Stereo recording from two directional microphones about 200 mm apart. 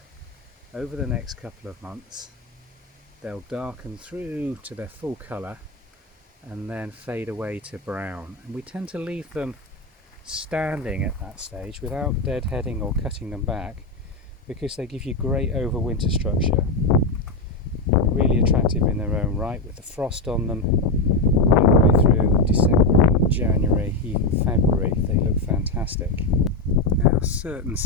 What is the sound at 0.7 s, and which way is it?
Speech, 5° right (ahead or behind).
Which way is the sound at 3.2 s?
5° right (ahead or behind).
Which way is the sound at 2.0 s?
20° right (ahead or behind).